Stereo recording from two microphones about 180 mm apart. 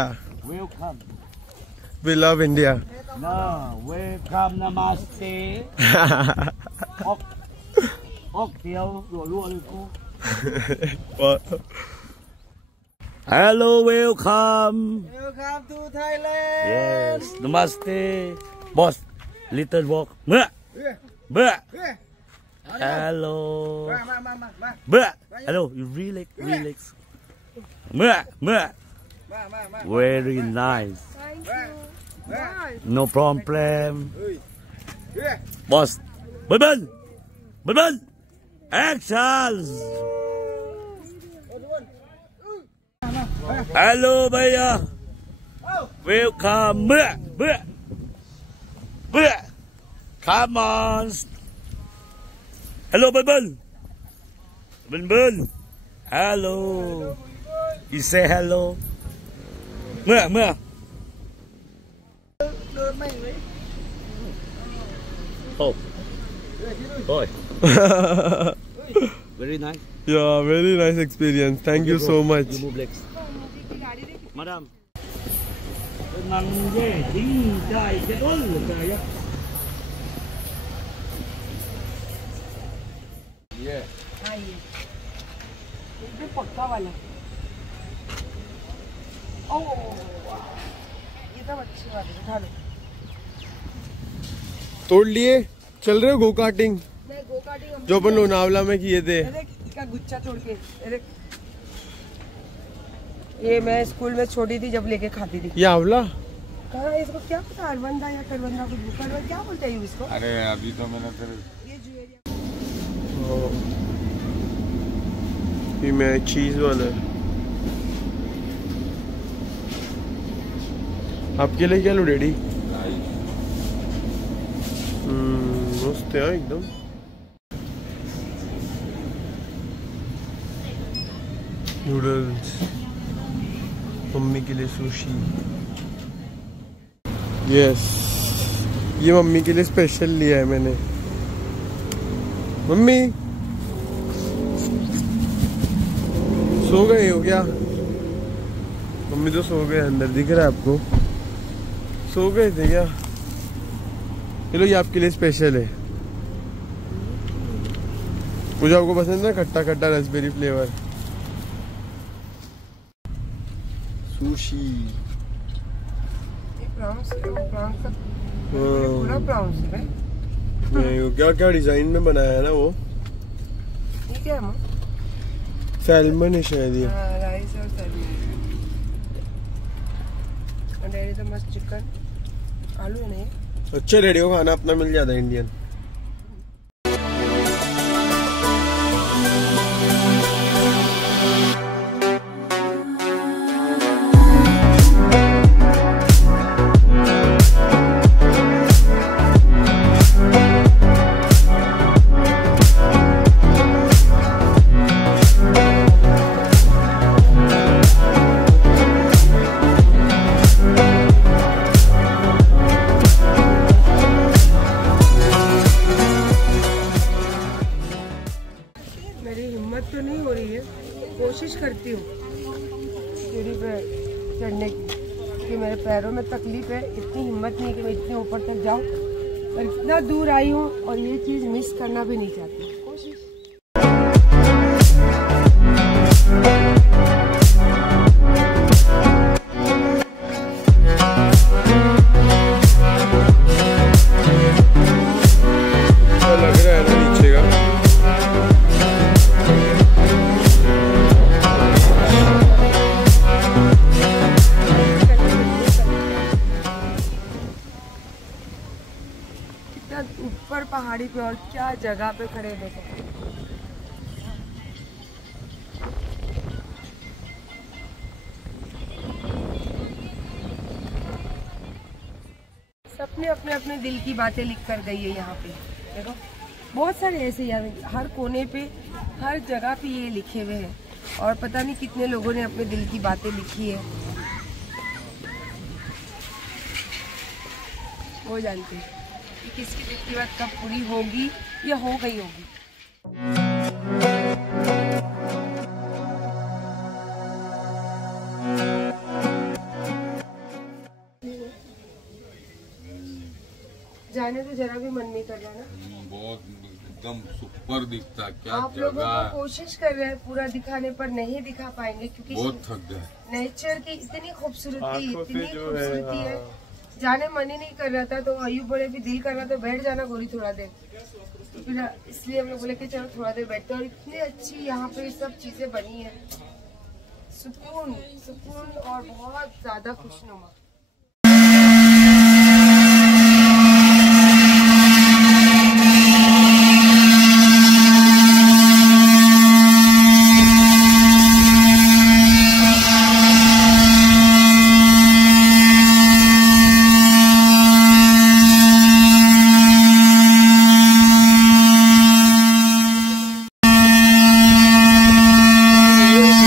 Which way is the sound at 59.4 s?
Centre (ahead or behind).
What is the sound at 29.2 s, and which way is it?
Speech, 60° right (ahead or behind).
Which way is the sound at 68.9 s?
10° right (ahead or behind).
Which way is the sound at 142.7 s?
30° right (ahead or behind).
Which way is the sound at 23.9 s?
70° right (ahead or behind).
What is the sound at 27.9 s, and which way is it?
Speech, centre (ahead or behind).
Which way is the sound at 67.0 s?
15° right (ahead or behind).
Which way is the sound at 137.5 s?
25° right (ahead or behind).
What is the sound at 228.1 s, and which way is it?
A woman's voice, 25° right (ahead or behind).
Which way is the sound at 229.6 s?
65° right (ahead or behind).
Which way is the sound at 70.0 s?
10° right (ahead or behind).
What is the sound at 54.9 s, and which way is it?
Speech, 15° right (ahead or behind).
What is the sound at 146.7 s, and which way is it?
Speech, 30° right (ahead or behind).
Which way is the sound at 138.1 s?
40° right (ahead or behind).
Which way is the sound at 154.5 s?
15° right (ahead or behind).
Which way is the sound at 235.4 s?
Centre (ahead or behind).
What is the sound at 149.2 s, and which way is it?
Speech, 5° right (ahead or behind).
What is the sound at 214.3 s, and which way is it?
Music, centre (ahead or behind).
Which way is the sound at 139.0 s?
15° right (ahead or behind).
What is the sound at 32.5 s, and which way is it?
Speech, 5° right (ahead or behind).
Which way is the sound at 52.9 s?
15° right (ahead or behind).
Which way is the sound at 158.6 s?
15° right (ahead or behind).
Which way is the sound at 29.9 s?
10° right (ahead or behind).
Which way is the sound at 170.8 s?
55° left (ahead or behind).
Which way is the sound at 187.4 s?
Centre (ahead or behind).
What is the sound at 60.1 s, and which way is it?
Speech, 15° right (ahead or behind).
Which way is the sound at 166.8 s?
15° left (ahead or behind).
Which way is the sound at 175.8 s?
50° left (ahead or behind).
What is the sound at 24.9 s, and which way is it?
Speech, 10° right (ahead or behind).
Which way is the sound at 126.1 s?
Centre (ahead or behind).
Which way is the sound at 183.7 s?
55° left (ahead or behind).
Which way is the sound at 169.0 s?
10° left (ahead or behind).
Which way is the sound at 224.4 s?
15° right (ahead or behind).